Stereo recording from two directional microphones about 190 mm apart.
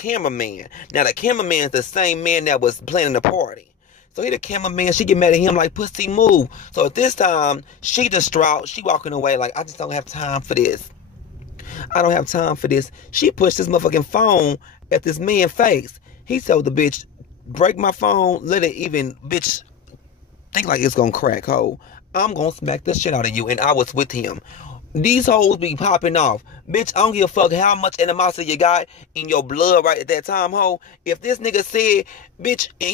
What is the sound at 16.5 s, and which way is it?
Speech, 40° left (ahead or behind).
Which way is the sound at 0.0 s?
45° left (ahead or behind).